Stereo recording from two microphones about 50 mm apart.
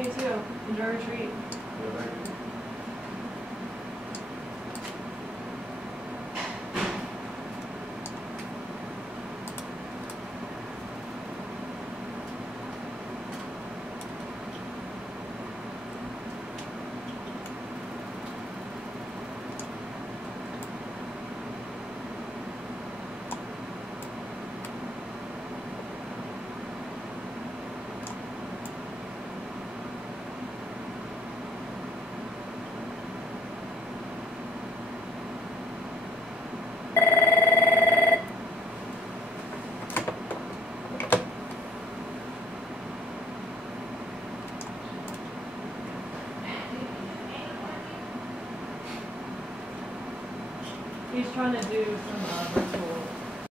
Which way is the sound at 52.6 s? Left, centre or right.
Centre.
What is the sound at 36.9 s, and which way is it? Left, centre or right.
Telephone bell ringing, left.